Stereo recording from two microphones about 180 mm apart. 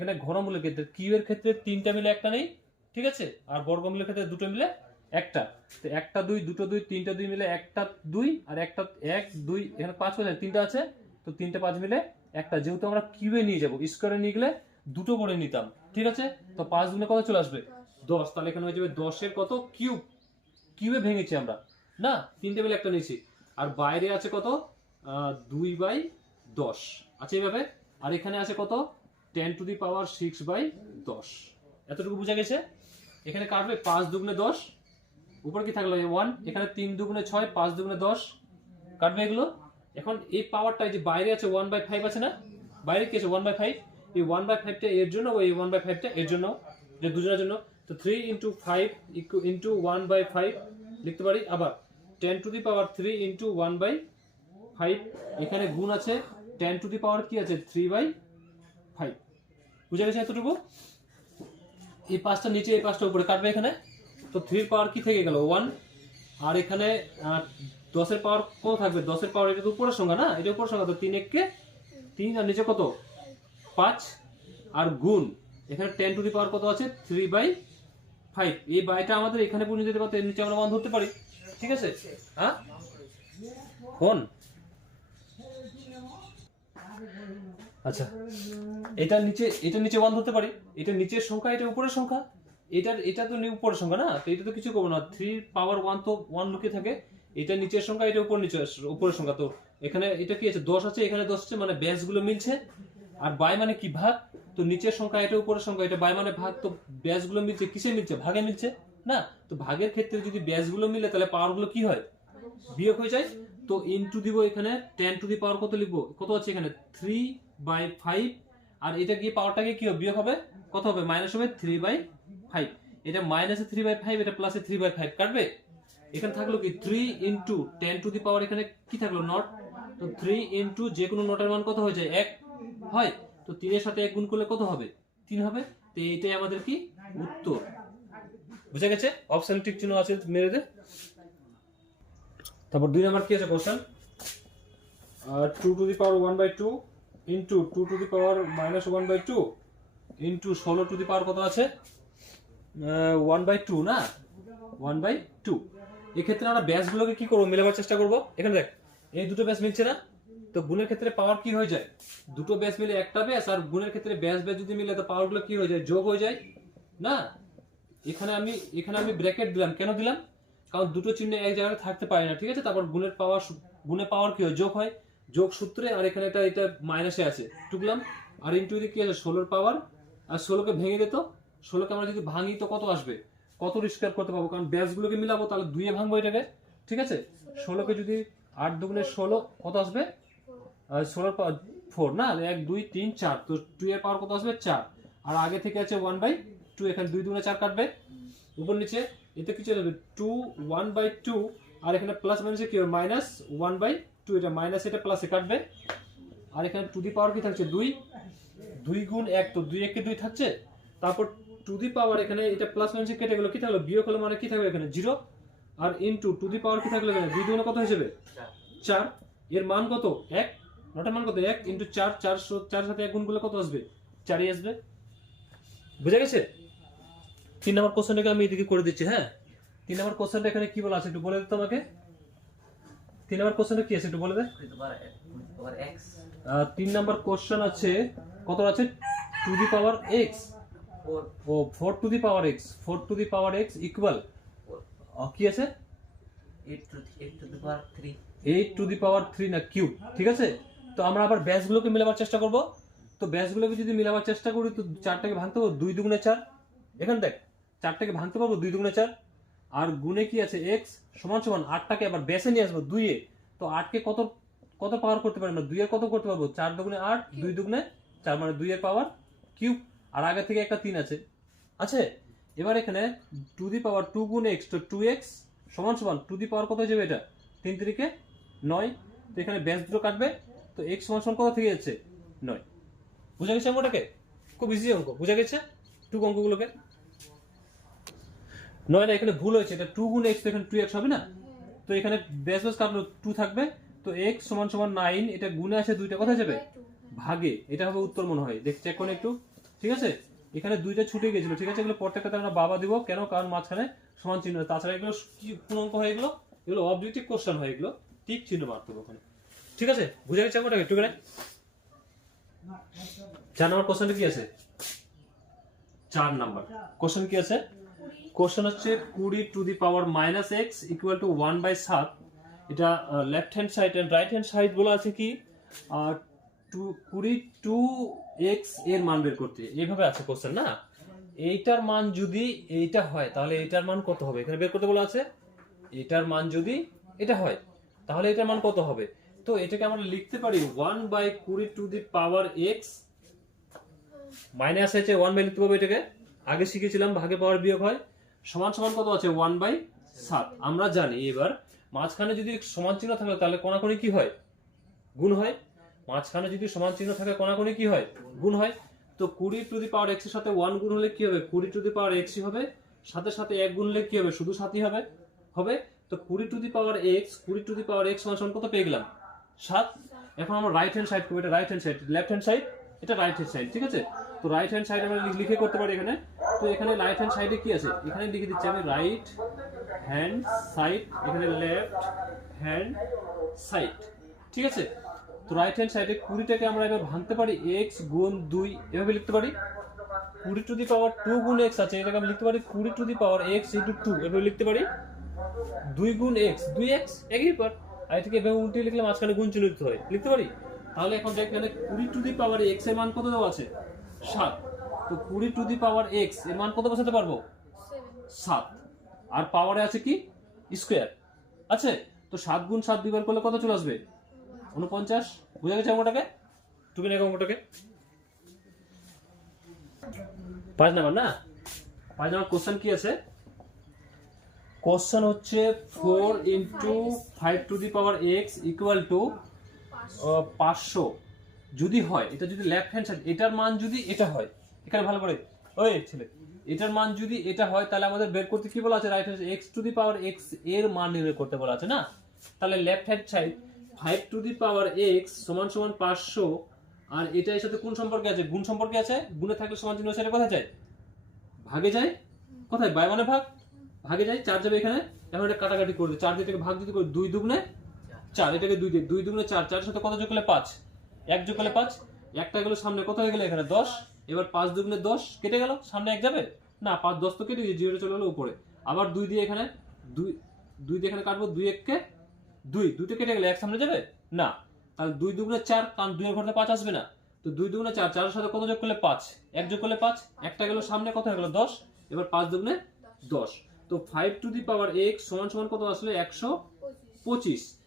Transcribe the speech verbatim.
এখানে ঘনমূলের ক্ষেত্রে কিউ এর ক্ষেত্রে তিনটা মিলে একটা নেই, ঠিক আছে, আর বর্গমূলের ক্ষেত্রে দুটো মিলে একটা। তো একটা দুই, দুটো দুই, তিনটা দুই মিলে একটা দুই, আর একটা এক দুই, এখানে পাঁচ হলে তিনটা আছে, তো তিনটা পাঁচ মিলে একটা। যেহেতু আমরা কিউ এ নিয়ে যাবো, স্কোয়ারে নিয়ে গেলে দুটো করে নিতাম, ঠিক আছে। তো পাঁচ গুণে কত চলে আসবে? দশ। তাহলে এখানে হয়ে যাবে দশের কত কিউব, কিউবে ভেঙেছি আমরা না, তিনটে মিলে একটা নিয়েছি। আর বাইরে আছে কত? দুই বাই দশ আছে এইভাবে। আর এখানে আছে কত? Ten to the power six by দশ। এতটুকু বোঝা গেছে। এখানে কাটবে পাঁচ দুগুণে দশ, উপরে কি থাকলো ওয়ান, এখানে তিন দুগুণে ছয়, পাঁচ দুগুণে দশ, কাটবে এগুলো। এখন এই পাওয়ারটা যে বাইরে আছে ওয়ান বাই ফাইভ আছে না, বাইরে কি আছে ওয়ান বাই ফাইভ, এই ওয়ান বাই ফাইভটা এর জন্য, ওই ওয়ান বাই ফাইভটা এর জন্য, যে দুজনের জন্য। তো three into five into one by five লিখতে পারি। আবার ten to the power three into one by five, এখানে গুণ আছে টেন টু দি পাওয়ার কি আছে থ্রি বাই ফাইভ। বুঝা গেছে এতটুকু? এই পাঁচটা নিচে, এই পাঁচটা উপরে, কাটবে এখানে। তো থ্রির পাওয়ার কি থেকে গেল ওয়ান, আর এখানে দশের পাওয়ার কত থাকবে? দশের পাওয়ার এটা তো উপরের সংখ্যা না, এটা উপরের সংখ্যা, তো তিন এককে তিন, আর নিচে কত পাঁচ, আর গুণ এখানে টেন টু দি পাওয়ার কত আছে থ্রি বাই ফাইভ। এই বাইটা আমাদের এখানে পূর্ণ যেতে পারতো, এর নিচে আমরা মান ধরতে পারি, ঠিক আছে। হ্যাঁ কোন আচ্ছা, এটা নিচে, এটা নিচে ওয়ান ধরতে পারি, এটা নিচের সংখ্যা, এটা উপরের সংখ্যা, এটার এটা তো উপরের সংখ্যা না, তো এটা তো কিছু করবো না, থ্রি পাওয়ার ওয়ান তো ওয়ান লুকিয়ে থাকে, এটা নিচের সংখ্যা, এটা উপর নিচে উপরের সংখ্যা। তো এখানে এটা কি আছে দশ আছে, এখানে দশ আছে, মানে ব্যাস গুলো মিলছে। আর বাই মানে কি ভাগ, তো নিচের সংখ্যা এটা উপরের সংখ্যা, এটা বাই মানে ভাগ, তো ব্যাস গুলো মিলছে কিসে মিলছে? ভাগে মিলছে না। তো ভাগের ক্ষেত্রে যদি ব্যাস গুলো মিলে তাহলে পাওয়ার গুলো কি হয়? বিয়োগ হয়ে যায়। তো ইনটু দিব এখানে টেন টু দি পাওয়ার কত লিখবো, কত আছে এখানে থ্রি বাই ফাইভ, আর এটা গিয়ে পাওয়ারটাকে কি হবে? বিয়োগ হবে, কত হবে? মাইনাস হবে থ্রি বাই ফাইভ। এটা মাইনাসে থ্রি বাই ফাইভ, এটা প্লাসে থ্রি বাই ফাইভ, কাটবে। এখানে থাকলো কি three into ten to the পাওয়ার, এখানে কি থাকলো নট, তো থ্রি ইন্টু যে কোনো নটের মান কত হয়ে যায় এক হয়, তো তিনের সাথে এক গুণ করলে কত হবে? তিন হবে। তো এইটাই আমাদের কি উত্তর। বুঝা গেছে? অপশন টিক চিহ্ন আছে মেরে দে। তারপর দুই নাম্বার কি আছে question, two to the power one by two into two to the power minus one by two into ষোলো টু দি পাওয়ার কত আছে ওয়ান বাই টু না, ওয়ান বাই টু। এক্ষেত্রে আমরা ব্যাসগুলোকে কি করবো? মেলাবার চেষ্টা করবো। এখানে দেখ এই দুটো ব্যাস মিলছে না, তো গুণের ক্ষেত্রে পাওয়ার কি হয়ে যায়? দুটো ব্যাস মিলে একটা ব্যাস, আর গুণের ক্ষেত্রে ব্যাস ব্যাস যদি মিলে তো পাওয়ার গুলো কি হয়ে যায়? যোগ হয়ে যায় না। এখানে আমি এখানে আমি ব্র্যাকেট দিলাম, কেন দিলাম? কারণ দুটো চিহ্ন এক জায়গায় থাকতে পারে না, ঠিক আছে। তারপর গুণের পাওয়ার, গুণের পাওয়ার কি হয়? যোগ হয়, যোগ সূত্রে। আর এখানে এটা এটা মাইনাসে আছে, টুকলাম। আর ইন্টু কি আছে? ষোলোর পাওয়ার, আর ষোলোকে ভেঙে দিত, ষোলোকে আমরা যদি ভাঙি তো কত আসবে? কত স্কয়ার করতে পারবো? কারণ ব্যাসগুলোকে মিলাবো, তাহলে দুইয়ে ভাঙবো এটাকে, ঠিক আছে। ষোলোকে যদি আট দুগুণে ষোলো কত আসবে? ষোলোর পাওয়ার ফোর না, এক দুই তিন চার, তো টু এর পাওয়ার কত আসবে? চার। আর আগে থেকে আছে ওয়ান বাই টু, এখানে দুই দুগুণে চার কাটবে, উপর নিচে এতে কিছু হবে টু ওয়ান বাই টু, আর এখানে প্লাস মাইনাসে কি হবে? মাইনাস ওয়ান বাই টু, এটা মাইনাস এটা প্লাসে কাটবে। আর এখানে টু দি পাওয়ার কি থাকছে? দুই, দুই গুণ এক, তো দুই একে দুই থাকছে। তারপর টু দি পাওয়ার এখানে এটা প্লাস মাইনাসে কেটে গেল, কি থাকলো? বিয়োগ হলো, মানে কি থাকবে এখানে? Zero. R into to the পাওয়ার কি থাকলো এখানে? দুই দুগুণে কত হিসেবে? চার। এর মান কত? এক। নটার মান কত? এক ইন্টু চার, চারশো, চার সাথে এক গুণ করলে কত আসবে? চারই আসবে। বুঝা গেছে? তিন নম্বর কোশ্চেনটাকে আমি এদিকে করে দিচ্ছি। হ্যাঁ, তিন নম্বর কোশ্চেনটা এখানে কি বলা আছে একটু বলে দিতে আমাকে। তিন নম্বর কোশ্চেনটা কি আছে একটু বলে দে। তিন নম্বর কোশ্চেন আছে কত আছে? To the power x, O four to the power x, four to the power x equal কি আছে? Eight to the power three, eight to the power three না কিউব, ঠিক আছে। তো আমরা আবার ব্যাসগুলোকে মিলাবার চেষ্টা করব। তো ব্যাসগুলোকে যদি মিলাবার চেষ্টা করি তো চারটাকে ভাঙতে হবে, দুই দুগুণে চার, এখানে দেখ চারটাকে ভাঙতে পারবো দুই দুগুণে চার, আর গুণে কি আছে এক্স সমান সমান আটটাকে আবার বেসে নিয়ে আসবো দুইয়ে, তো আটকে কত কত পাওয়ার করতে পারি আমরা, দুইয়ের কত করতে পারবো, চার দুগুণে আট, দুই দুগুণে চার মানে দুইয়ের পাওয়ার কিউব, আর আগে থেকে একটা তিন আছে আছে। এবার এখানে টু দি পাওয়ার টু গুণ এক্স, তো টু এক্স সমান সমান টু দি পাওয়ার কত হয়ে যাবে, এটা তিন তিরিকে নয়, তো এখানে ব্যাস দুটো কাটবে, তো এক্স সমান সমান কত থেকে যাচ্ছে নয়। বুঝা গেছে অঙ্কটাকে? খুব ইজি অঙ্ক, বুঝা গেছে টুক অঙ্কগুলোকে? নয় না, এখানে ভুল হয়েছে, এটা টু গুণ এক্স, তো এখানে টু এক্স হবে না, তো এখানে ব্যাস ব্যাস কাটলো টু থাকবে, তো এক্স সমান সমান নাইন, এটা গুণে আসে দুইটা কোথায় যাবে ভাগে, এটা হবে উত্তর মনে হয়, দেখ চেক করে একটু। ঠিক আছে, এখানে দুইটা ছুটে গেছিল, ঠিক আছে, এগুলো প্রত্যেকটাতে আমরা বাবা দিব কেন, কারণ মাঝখানে সমান চিহ্ন, তাছাড়া এগুলো কি কোন অঙ্ক হয়ে গেলো, এগুলো অবজেক্টিভ কোশ্চেন হয়ে গেলো, ঠিক চিহ্ন মারতে হবে ওখানে। ঠিক আছে, বুঝে গেছে অঙ্কটা একটু করে? চার নম্বর কোশ্চেনটা কি আছে, চার নাম্বার কোশ্চেন কি আছে, কোশ্চেন হচ্ছে কুড়ি to the power minus x equal to one by সাত, এটা left hand side and right hand side বলা আছে কি টু কুড়ি টু এক্স এর মান বের করতে, এইভাবে আছে কোশ্চেন না। এইটার মান যদি এইটা হয় তাহলে এইটার মান কত হবে, এখানে বের করতে বলা আছে, এটার মান যদি এটা হয় তাহলে এটার মান কত হবে, তো এটাকে আমরা লিখতে পারি ওয়ান বাই কুড়ি to the power x minus আছে ওয়ান বাই লিখতে পারবো, এটাকে আগে শিখেছিলাম ভাগে পাওয়ার বিয়োগ হয়, সমান সমান কত আছে ওয়ান বাই সাত। আমরা জানি এবার মাঝখানে যদি সমান চিহ্ন থাকে তাহলে কোনাকুনি কি হয় গুণ হয়, মাঝখানে যদি সমান চিহ্ন থাকে কোনাকুনি কি হয় গুণ হয়, তো কুড়ি টু দি পাওয়ার এক্স এর সাথে ওয়ান গুণ হলে কি হবে, কুড়ি টু দি পাওয়ার এক্স হবে, সাথে সাথে এক গুণ হলে কি হবে শুধু সাতই হবে হবে, তো কুড়ি টু দি পাওয়ার এক্স কুড়ি টু দি পাওয়ার এক্স সমান সমান কত পেয়ে গেলাম সাত। এখন আমরা রাইট হ্যান্ড সাইড করব, এটা right hand side, left hand side এটা রাইট হ্যান্ড সাইড, ঠিক আছে, তো রাইট হ্যান্ড সাইড আমরা লিখে করতে পারি এখানে, তো এখানে রাইট হ্যান্ড সাইডে কি আছে, এখানে লিখে দিচ্ছি আমি রাইট হ্যান্ড সাইড, এখানে লেফট হ্যান্ড সাইড, ঠিক আছে, তো রাইট হ্যান্ড সাইডে কুড়িটাকে আমরা এবার ভাঙতে পারি এক্স গুণ দুই, এভাবে লিখতে পারি, কুড়ি টু দি পাওয়ার টু গুণ এক্স আছে, এটাকে আমি লিখতে পারি কুড়ি to the power x into two, এভাবে লিখতে পারি, দুই গুণ এক্স, দুই এক্স একই পর, আর এটাকে এভাবে উল্টে লিখলে মাঝখানে গুণ চিহ্ন দিতে হয়, লিখতে পারি। তাহলে এখন দেখ এখানে কুড়ি টু দি পাওয়ার এক্স এর মান কত দেওয়া আছে সাত, তো কুড়ি টু দি পাওয়ার এক্স এর মান কত বসাতে পারবো সাত, আর পাওয়ারে আছে কি স্কোয়ার আছে, তো সাত গুণ সাত দুইবার করলে কত চলে আসবে উনপঞ্চাশ। বুঝা গেছে অঙ্কটাকে? তুমি দেখো অঙ্কটাকে পাঁচ নাম্বার না, পাঁচ নাম্বার কোশ্চেন কি আছে, কোশ্চেন হচ্ছে four into five to the power x equal to পাঁচশো যদি হয়, এটা যদি লেফট হ্যান্ড সাইড, এটার মান যদি এটা হয়, এখানে ভালো করে ওই ছেলে, এটার মান যদি এটা হয় তাহলে আমাদের বের করতে কি বলা আছে, right hand x to the power x এর মান নির্ণয় করতে বলা আছে না, তাহলে left hand side five to the power x সমান সমান পাঁচশো, আর এটা এর সাথে কোন সম্পর্কে আছে, গুণ সম্পর্কে আছে, গুণে থাকলে সমান চিহ্ন সেটা কোথায় যায় ভাগে যায়, কোথায় বাই মানে ভাগ, ভাগে যায়, চার যাবে এখানে, এখন এটা কাটাকাটি করবে, চার দিয়ে ভাগ যদি করে দুই দুগুণে চার, এটাকে দুই দিয়ে দুই দুগুণে চার, চারের সাথে কত যোগ করলে পাঁচ, এক যোগ করলে পাঁচ, একটা গেল সামনে কত হয়ে গেল এখানে দশ, এবার পাঁচ দুগুণে দশ কেটে গেল, সামনে এক যাবে না, পাঁচ দশ তো কেটে দিয়ে জিরো চলে গেলো উপরে, আবার দুই দিয়ে এখানে দুই দুই দিয়ে এখানে কাটবো, দুই এককে দুই, দুইটা কেটে গেলে এক সামনে যাবে না, তাহলে দুই দুগুণে চার, কারণ দুইয়ের ঘরে পাঁচ আসবে না, তো দুই দুগুণে চার, চারের সাথে কত যোগ করলে পাঁচ, এক যোগ করলে পাঁচ, একটা গেল সামনে কত হয়ে গেল দশ, এবার পাঁচ দুগুণে দশ, তো five to the power x সমান সমান কত আসলে একশো পঁচিশ,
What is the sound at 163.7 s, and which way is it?
Speech, 30° left (ahead or behind).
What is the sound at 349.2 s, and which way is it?
Speech, 25° left (ahead or behind).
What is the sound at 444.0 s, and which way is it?
Speech, 25° left (ahead or behind).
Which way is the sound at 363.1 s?
25° left (ahead or behind).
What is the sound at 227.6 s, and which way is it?
Speech, 30° left (ahead or behind).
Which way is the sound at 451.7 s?
25° left (ahead or behind).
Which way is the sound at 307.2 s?
30° left (ahead or behind).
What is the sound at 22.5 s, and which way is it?
Speech, 30° left (ahead or behind).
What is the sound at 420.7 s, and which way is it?
A man's voice, 45° left (ahead or behind).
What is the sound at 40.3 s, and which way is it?
Speech, 30° left (ahead or behind).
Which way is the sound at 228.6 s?
70° left (ahead or behind).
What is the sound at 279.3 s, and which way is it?
Speech, 15° left (ahead or behind).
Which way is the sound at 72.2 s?
30° left (ahead or behind).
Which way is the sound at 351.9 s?
50° left (ahead or behind).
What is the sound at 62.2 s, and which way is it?
Speech, 30° left (ahead or behind).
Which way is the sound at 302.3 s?
15° left (ahead or behind).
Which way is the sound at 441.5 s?
30° left (ahead or behind).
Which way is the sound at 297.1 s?
10° left (ahead or behind).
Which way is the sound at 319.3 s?
25° left (ahead or behind).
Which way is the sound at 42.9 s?
35° left (ahead or behind).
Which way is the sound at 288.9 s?
35° left (ahead or behind).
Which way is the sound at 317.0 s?
40° left (ahead or behind).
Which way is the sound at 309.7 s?
55° left (ahead or behind).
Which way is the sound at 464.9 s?
25° left (ahead or behind).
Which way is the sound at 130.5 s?
30° left (ahead or behind).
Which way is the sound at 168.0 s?
30° left (ahead or behind).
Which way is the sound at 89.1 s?
25° left (ahead or behind).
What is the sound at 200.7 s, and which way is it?
Speech, 30° left (ahead or behind).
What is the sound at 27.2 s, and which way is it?
Speech, 30° left (ahead or behind).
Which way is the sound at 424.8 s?
40° left (ahead or behind).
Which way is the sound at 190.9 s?
15° left (ahead or behind).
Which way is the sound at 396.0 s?
35° left (ahead or behind).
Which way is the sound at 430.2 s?
35° left (ahead or behind).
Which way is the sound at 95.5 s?
30° left (ahead or behind).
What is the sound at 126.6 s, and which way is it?
Speech, 25° left (ahead or behind).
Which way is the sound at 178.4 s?
25° left (ahead or behind).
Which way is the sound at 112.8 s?
45° left (ahead or behind).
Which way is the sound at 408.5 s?
25° left (ahead or behind).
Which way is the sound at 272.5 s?
15° left (ahead or behind).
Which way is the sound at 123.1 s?
25° left (ahead or behind).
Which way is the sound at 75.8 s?
25° left (ahead or behind).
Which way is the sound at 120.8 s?
20° left (ahead or behind).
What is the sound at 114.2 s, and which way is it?
Speech, 25° left (ahead or behind).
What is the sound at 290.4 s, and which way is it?
Speech, 10° left (ahead or behind).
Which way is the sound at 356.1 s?
45° left (ahead or behind).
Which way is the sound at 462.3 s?
20° left (ahead or behind).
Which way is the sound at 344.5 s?
50° left (ahead or behind).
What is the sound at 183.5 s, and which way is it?
A man's voice, 10° left (ahead or behind).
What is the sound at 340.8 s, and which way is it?
Speech, 30° left (ahead or behind).